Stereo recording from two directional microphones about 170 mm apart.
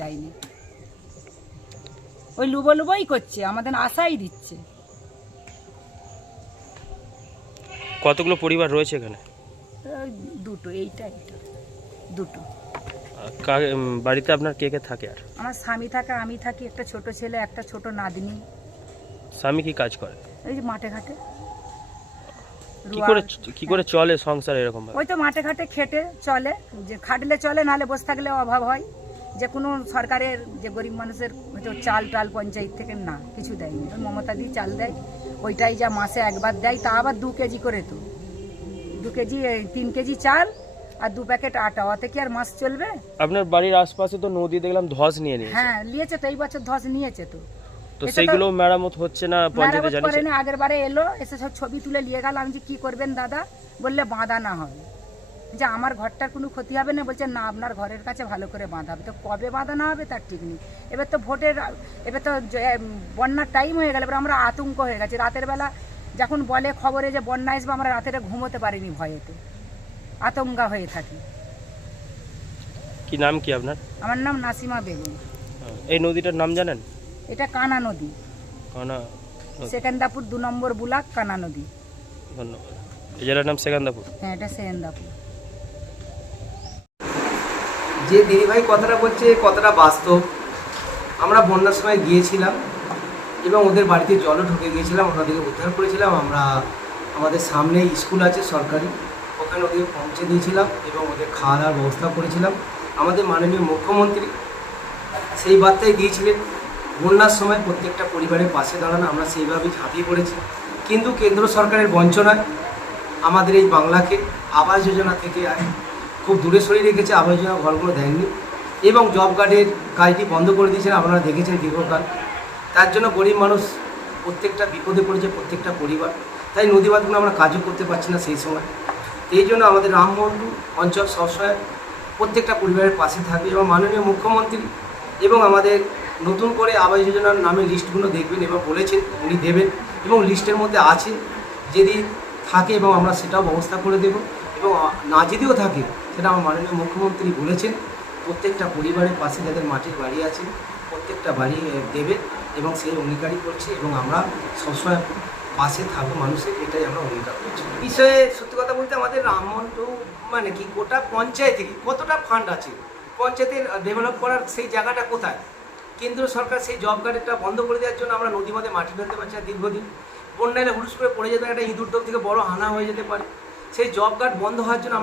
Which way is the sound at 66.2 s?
15° left (ahead or behind).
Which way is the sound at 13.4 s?
5° left (ahead or behind).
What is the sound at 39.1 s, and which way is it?
Speech, 15° left (ahead or behind).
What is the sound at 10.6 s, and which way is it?
Speech, 5° right (ahead or behind).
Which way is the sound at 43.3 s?
25° left (ahead or behind).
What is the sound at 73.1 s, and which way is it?
A man's voice, 5° left (ahead or behind).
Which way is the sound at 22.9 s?
10° left (ahead or behind).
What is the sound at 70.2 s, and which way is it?
A man's voice, 15° left (ahead or behind).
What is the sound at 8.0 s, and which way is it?
Speech, centre (ahead or behind).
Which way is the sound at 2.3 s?
30° left (ahead or behind).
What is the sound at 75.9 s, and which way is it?
A man's voice, 15° left (ahead or behind).